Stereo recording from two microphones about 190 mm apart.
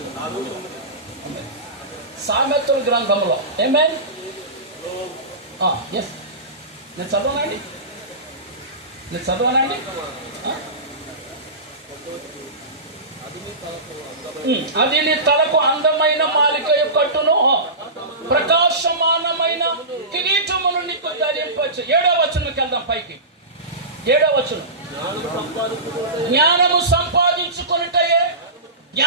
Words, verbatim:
సామెతల గ్రంథంలో ఆమేన్. ఎస్ నేను చదవనండి నేను చదవనండి అది నీ తలకు అందమైన మాలిక కట్టును, ప్రకాశమానమైన కిరీటమును నీకు ధరింపచ్చు. ఏడవ వచనంకి వెళ్దాం, పైకి ఏడవ వచనం. జ్ఞానము సంపాదించుకొనుటయే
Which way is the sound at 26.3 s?
60° right (ahead or behind).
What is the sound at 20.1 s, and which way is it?
Music, 60° right (ahead or behind).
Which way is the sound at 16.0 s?
60° right (ahead or behind).